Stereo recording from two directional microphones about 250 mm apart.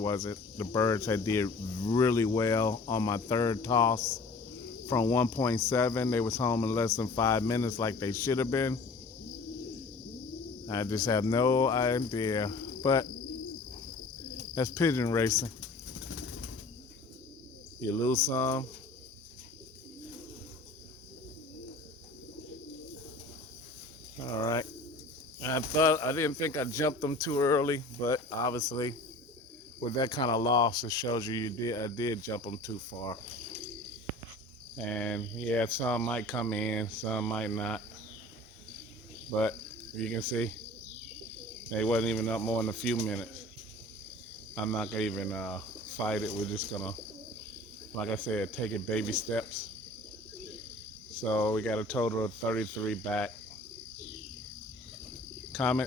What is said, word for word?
was it? The birds had did really well on my third toss. From one point seven, they was home in less than five minutes like they should have been. I just have no idea, but that's pigeon racing. You lose some. All right. I thought, I didn't think I jumped them too early, but obviously with that kind of loss, it shows you you did, I did jump them too far. And yeah, some might come in, some might not. But you can see, they wasn't even up more than a few minutes. I'm not gonna even uh, fight it. We're just gonna, like I said, take it baby steps. So we got a total of thirty-three back. Comment,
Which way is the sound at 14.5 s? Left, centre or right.
Centre.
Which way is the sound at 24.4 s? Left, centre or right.
Centre.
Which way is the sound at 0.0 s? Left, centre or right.
Centre.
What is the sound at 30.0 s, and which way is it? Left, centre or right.
Speech, centre.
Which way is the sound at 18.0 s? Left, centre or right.
Centre.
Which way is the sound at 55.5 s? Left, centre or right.
Centre.